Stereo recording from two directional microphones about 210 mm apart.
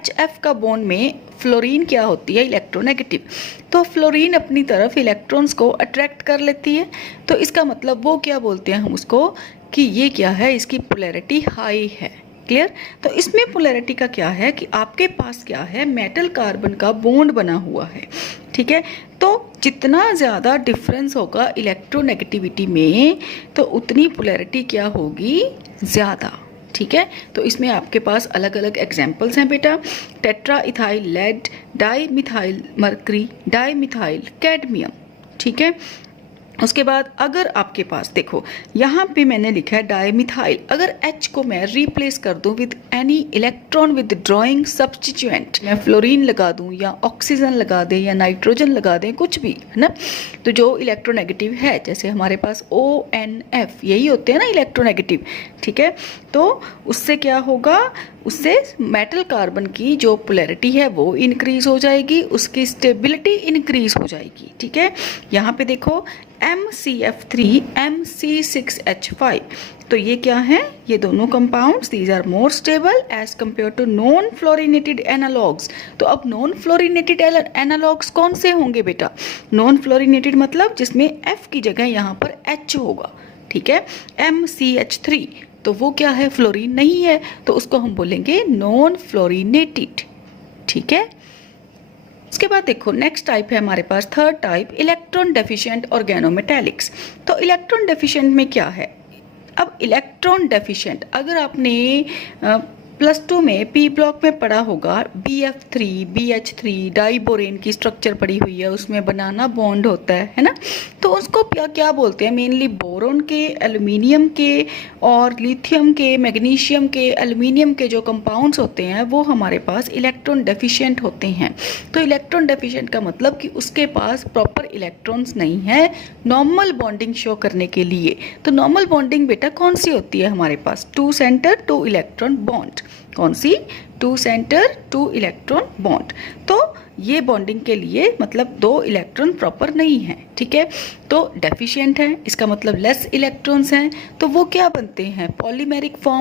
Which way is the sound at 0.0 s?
45° left (ahead or behind).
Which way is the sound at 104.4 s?
50° left (ahead or behind).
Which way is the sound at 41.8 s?
45° left (ahead or behind).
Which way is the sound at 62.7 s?
45° left (ahead or behind).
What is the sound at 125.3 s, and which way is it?
A woman's voice, 45° left (ahead or behind).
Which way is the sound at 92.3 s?
50° left (ahead or behind).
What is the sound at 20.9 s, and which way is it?
A woman's voice, 45° left (ahead or behind).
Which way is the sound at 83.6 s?
50° left (ahead or behind).